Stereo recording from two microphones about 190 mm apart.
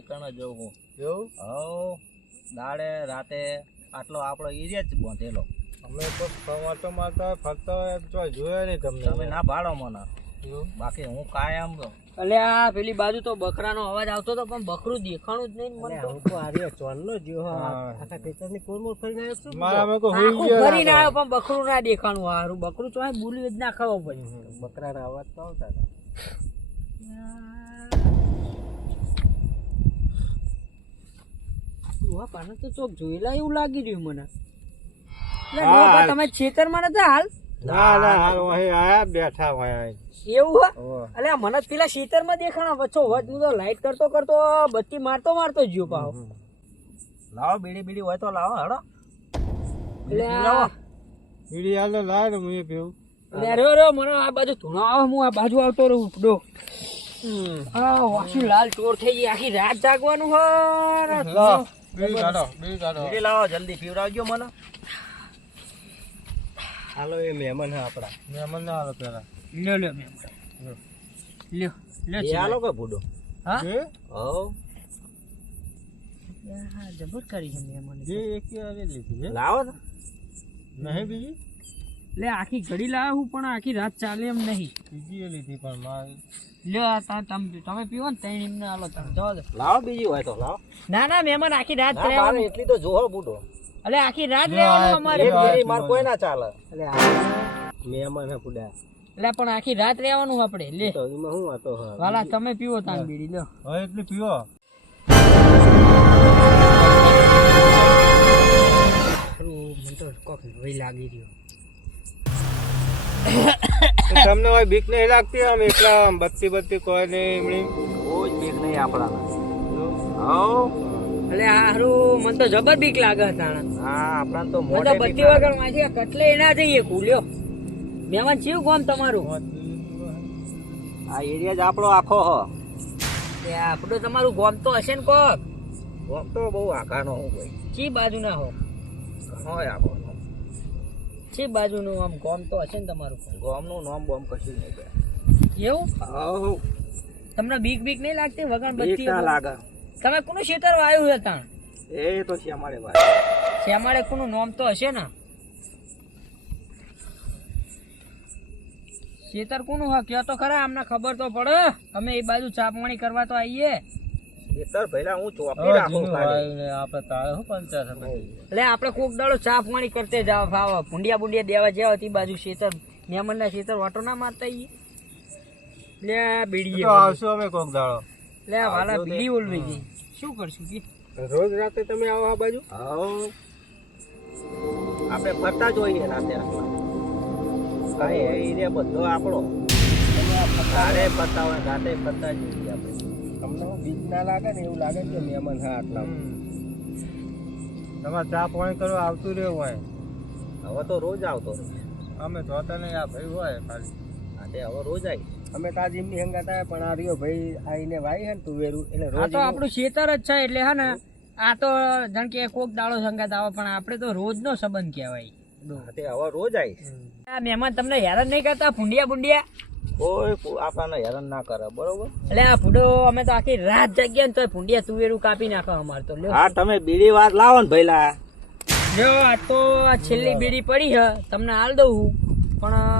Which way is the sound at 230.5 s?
80° right.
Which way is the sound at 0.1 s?
5° right (ahead or behind).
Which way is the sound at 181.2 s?
45° right (ahead or behind).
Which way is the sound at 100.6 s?
15° right (ahead or behind).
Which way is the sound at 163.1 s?
30° right (ahead or behind).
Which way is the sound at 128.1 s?
40° right (ahead or behind).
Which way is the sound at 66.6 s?
40° right (ahead or behind).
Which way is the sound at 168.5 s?
35° right (ahead or behind).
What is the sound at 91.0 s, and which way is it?
Speech, 55° right (ahead or behind).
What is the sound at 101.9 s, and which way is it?
A woman's voice, 55° right (ahead or behind).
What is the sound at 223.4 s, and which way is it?
Speech, 70° right (ahead or behind).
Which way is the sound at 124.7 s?
50° right (ahead or behind).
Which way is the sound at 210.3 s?
30° right (ahead or behind).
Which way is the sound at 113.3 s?
45° right (ahead or behind).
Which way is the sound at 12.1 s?
15° left (ahead or behind).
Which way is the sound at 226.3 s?
15° right (ahead or behind).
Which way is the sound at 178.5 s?
50° right (ahead or behind).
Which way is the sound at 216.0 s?
Centre (ahead or behind).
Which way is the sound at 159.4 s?
35° right (ahead or behind).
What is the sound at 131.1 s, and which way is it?
Speech, 25° right (ahead or behind).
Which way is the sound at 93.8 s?
45° right (ahead or behind).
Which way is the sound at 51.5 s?
30° right (ahead or behind).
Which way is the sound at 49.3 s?
Centre (ahead or behind).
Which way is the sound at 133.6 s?
40° right (ahead or behind).